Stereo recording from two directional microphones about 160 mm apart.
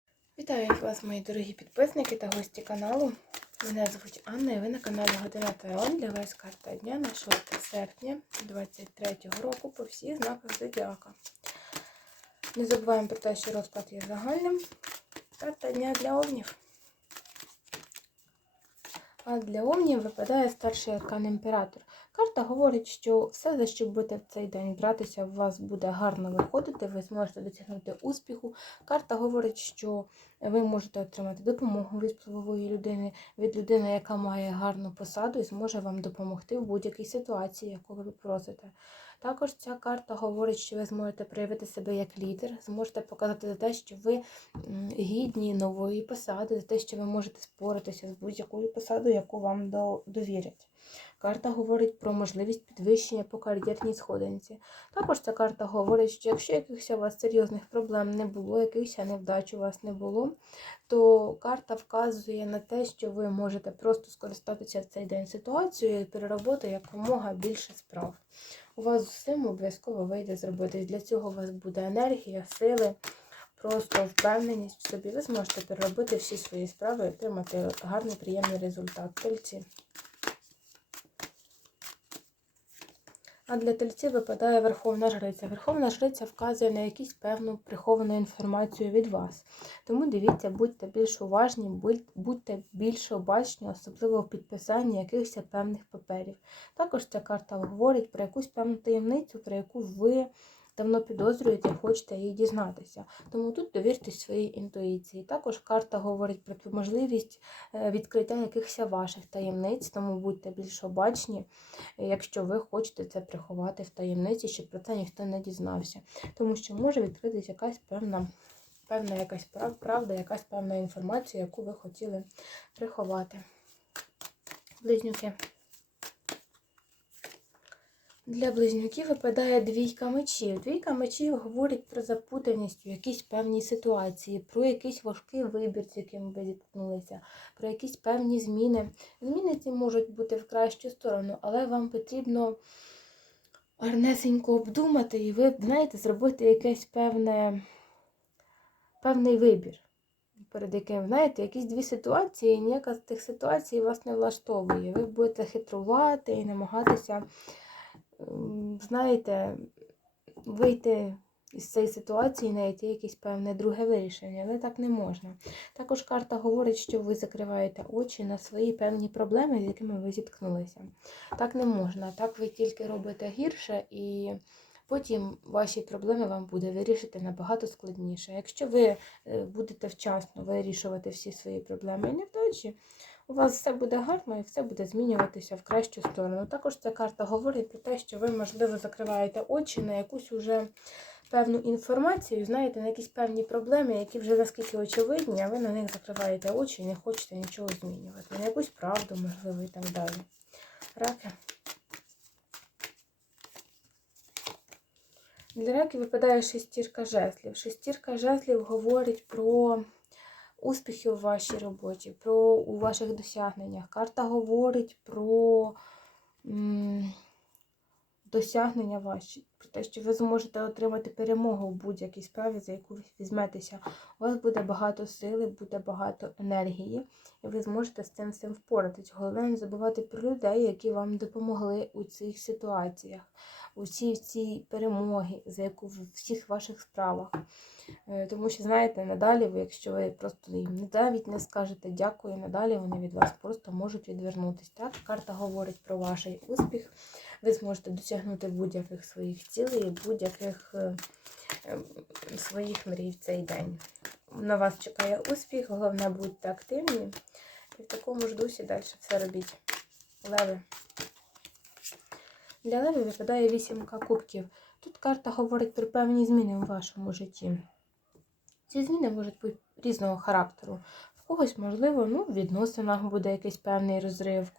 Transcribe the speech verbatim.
Вітаю вас, мої дорогі підписники та гості каналу. Мене звуть Анна і ви на каналі Година Таро. Для вас карта дня на шосте серпня двадцять третього року по всіх знаках зодіака. Не забуваємо про те, що розклад є загальним. Карта дня для овнів. А для овнів випадає старший аркан імператор. Карта говорить, що все, за що будете в цей день братися, у вас буде гарно виходити, ви зможете досягнути успіху. Карта говорить, що ви можете отримати допомогу від впливової людини, від людини, яка має гарну посаду і зможе вам допомогти в будь-якій ситуації, яку ви просите. Також ця карта говорить, що ви зможете проявити себе як лідер, зможете показати за те, що ви гідні нової посади, за те, що ви можете споритися з будь-якою посадою, яку вам довірять. Карта говорить про можливість підвищення по кар'єрній сходинці. Також ця карта говорить, що якщо якихось у вас серйозних проблем не було, якихось невдач у вас не було, то карта вказує на те, що ви можете просто скористатися в цей день ситуацією і переробити якомога більше справ. У вас з усім обов'язково вийде зробити. Для цього у вас буде енергія, сили, просто впевненість в собі. Ви зможете переробити всі свої справи і отримати гарний, приємний результат. Тельці. А для тельців випадає Верховна Жриця. Верховна Жриця вказує на якусь певну приховану інформацію від вас. Тому дивіться, будьте більш уважні, будьте більш обачні, особливо в підписанні якихось певних паперів. Також ця карта говорить про якусь певну таємницю, про яку ви давно підозрюєте і хочете її дізнатися. Тому тут довіртесь своїй інтуїції. Також карта говорить про можливість відкриття якихось ваших таємниць, тому будьте більш обачні, якщо ви хочете це приховати в таємниці, щоб про це ніхто не дізнався. Тому що може відкритися якась певна, певна якась правда, якась певна інформація, яку ви хотіли приховати. Близнюки. Для близнюків випадає двійка мечів. Двійка мечів говорить про запутаність в якійсь певній ситуації, про якийсь важкий вибір, з яким ви зіткнулися, про якісь певні зміни. Зміни ці можуть бути в кращу сторону, але вам потрібно гарнесенько обдумати і ви, знаєте, зробити якийсь певне, певний вибір. Перед яким, знаєте, якісь дві ситуації, і ніяка з тих ситуацій вас не влаштовує. Ви будете хитрувати і намагатися, знаєте, вийти із цієї ситуації і знайти якесь певне друге вирішення, але так не можна. Також карта говорить, що ви закриваєте очі на свої певні проблеми, з якими ви зіткнулися. Так не можна, так ви тільки робите гірше і потім ваші проблеми вам буде вирішити набагато складніше. Якщо ви будете вчасно вирішувати всі свої проблеми і невдачі, у вас все буде гарно і все буде змінюватися в кращу сторону. Також ця карта говорить про те, що ви, можливо, закриваєте очі на якусь уже певну інформацію, знаєте, на якісь певні проблеми, які вже наскільки очевидні, а ви на них закриваєте очі і не хочете нічого змінювати. На якусь правду, можливо, і так далі. Раки. Для раків випадає шестірка жезлів. Шестірка жезлів говорить про успіхи у вашій роботі, про у ваших досягненнях. Карта говорить про м, досягнення ваші, про те, що ви зможете отримати перемогу в будь-якій справі, за яку ви візьметеся. У вас буде багато сили, буде багато енергії, і ви зможете з цим всім впоратись. Головне, не забувати про людей, які вам допомогли у цих ситуаціях, у цій, цій перемоги, за яку в всіх ваших справах. Тому що, знаєте, надалі ви, якщо ви просто їм навіть не скажете дякую, надалі вони від вас просто можуть відвернутися. Так? Карта говорить про ваш успіх. Ви зможете досягнути будь-яких своїх цілей і будь-яких своїх мрій в цей день. На вас чекає успіх, головне, будьте активні. І в такому ж дусі далі все робіть. Леви. Для леви випадає вісімка кубків. Тут карта говорить про певні зміни у вашому житті. Ці зміни можуть бути різного характеру. В когось, можливо, ну, в відносинах буде якийсь певний розрив, в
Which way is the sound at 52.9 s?
20° left (ahead or behind).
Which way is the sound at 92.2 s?
35° left (ahead or behind).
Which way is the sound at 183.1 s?
35° left (ahead or behind).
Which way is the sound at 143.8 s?
50° left (ahead or behind).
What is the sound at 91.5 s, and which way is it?
Speech, 25° left (ahead or behind).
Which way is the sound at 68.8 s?
30° left (ahead or behind).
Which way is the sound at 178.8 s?
40° left (ahead or behind).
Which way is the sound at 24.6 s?
35° left (ahead or behind).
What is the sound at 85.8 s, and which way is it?
Speech, 20° left (ahead or behind).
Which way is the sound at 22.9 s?
35° left (ahead or behind).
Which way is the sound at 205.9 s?
20° left (ahead or behind).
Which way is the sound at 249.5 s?
10° left (ahead or behind).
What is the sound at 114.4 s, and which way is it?
Speech, 25° left (ahead or behind).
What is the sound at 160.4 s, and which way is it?
Speech, 20° left (ahead or behind).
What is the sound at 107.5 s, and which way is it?
Speech, 20° left (ahead or behind).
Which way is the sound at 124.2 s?
5° left (ahead or behind).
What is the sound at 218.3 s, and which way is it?
Speech, 25° left (ahead or behind).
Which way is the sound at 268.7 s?
15° left (ahead or behind).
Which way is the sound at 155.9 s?
40° left (ahead or behind).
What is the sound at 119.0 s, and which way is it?
Speech, 5° left (ahead or behind).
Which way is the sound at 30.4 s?
40° left (ahead or behind).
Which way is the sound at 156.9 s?
30° left (ahead or behind).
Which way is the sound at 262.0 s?
10° left (ahead or behind).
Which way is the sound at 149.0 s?
25° left (ahead or behind).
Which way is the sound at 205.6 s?
15° left (ahead or behind).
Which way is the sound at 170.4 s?
25° left (ahead or behind).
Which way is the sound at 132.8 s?
40° left (ahead or behind).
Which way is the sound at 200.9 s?
5° left (ahead or behind).